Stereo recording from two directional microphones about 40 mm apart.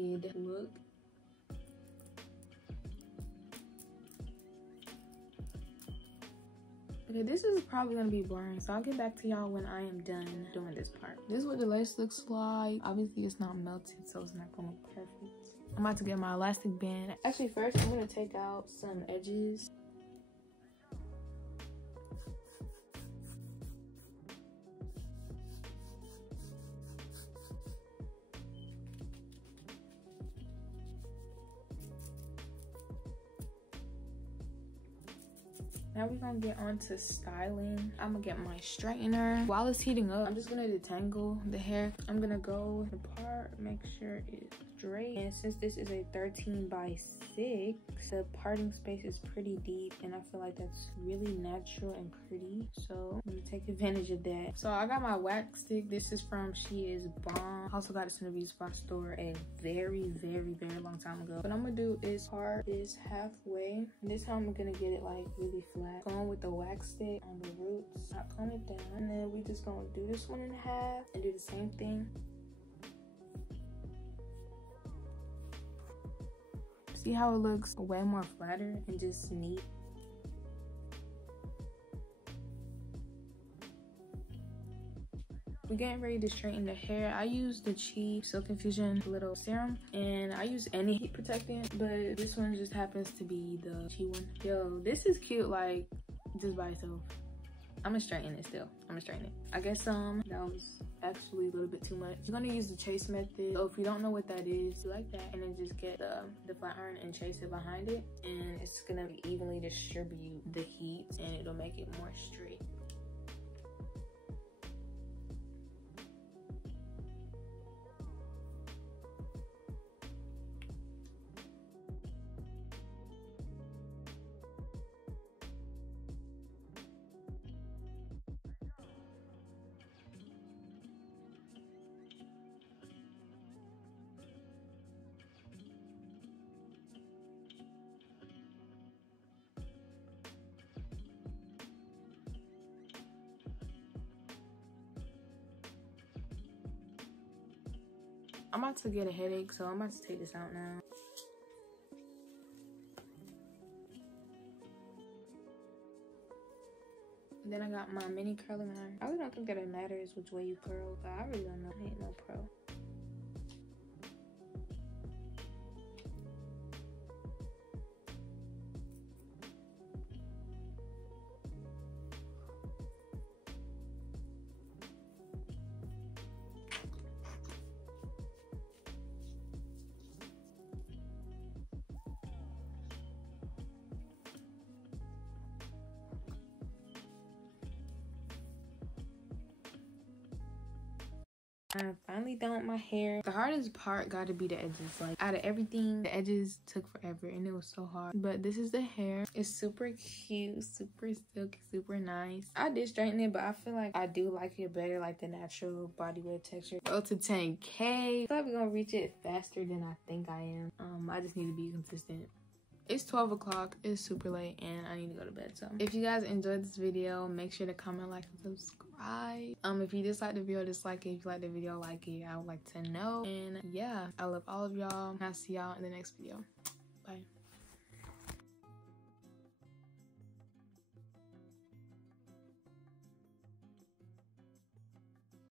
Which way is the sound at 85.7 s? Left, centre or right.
Left.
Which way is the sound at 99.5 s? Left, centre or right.
Left.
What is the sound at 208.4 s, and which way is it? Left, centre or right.
A woman's voice, centre.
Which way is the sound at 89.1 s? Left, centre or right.
Left.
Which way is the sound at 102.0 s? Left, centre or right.
Left.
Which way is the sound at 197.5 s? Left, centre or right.
Right.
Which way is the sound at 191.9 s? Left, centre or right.
Centre.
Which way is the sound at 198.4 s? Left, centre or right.
Centre.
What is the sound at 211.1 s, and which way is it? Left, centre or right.
Speech, left.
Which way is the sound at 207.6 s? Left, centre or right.
Left.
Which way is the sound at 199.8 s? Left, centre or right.
Centre.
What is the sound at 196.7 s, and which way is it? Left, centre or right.
Speech, centre.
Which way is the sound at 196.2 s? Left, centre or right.
Left.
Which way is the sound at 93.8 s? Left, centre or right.
Left.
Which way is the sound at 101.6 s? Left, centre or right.
Left.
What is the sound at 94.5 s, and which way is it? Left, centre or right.
Speech, left.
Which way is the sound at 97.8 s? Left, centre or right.
Left.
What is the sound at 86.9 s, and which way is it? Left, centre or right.
Speech, left.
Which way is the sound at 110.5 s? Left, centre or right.
Left.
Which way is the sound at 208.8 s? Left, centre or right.
Left.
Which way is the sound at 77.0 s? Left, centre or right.
Left.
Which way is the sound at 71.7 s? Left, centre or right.
Left.